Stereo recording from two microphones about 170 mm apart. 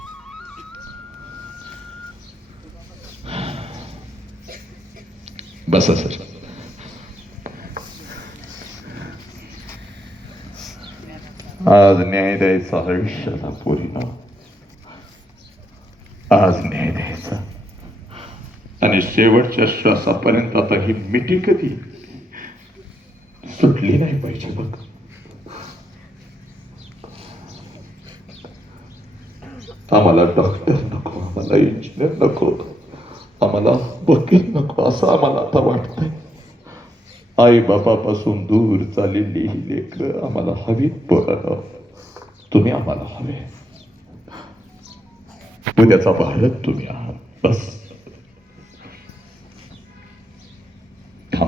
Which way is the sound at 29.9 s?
40° right (ahead or behind).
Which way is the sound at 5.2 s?
40° right (ahead or behind).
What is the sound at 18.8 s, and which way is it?
Speech, 55° right (ahead or behind).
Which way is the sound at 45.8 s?
25° right (ahead or behind).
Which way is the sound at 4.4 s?
60° right (ahead or behind).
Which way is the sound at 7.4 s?
55° right (ahead or behind).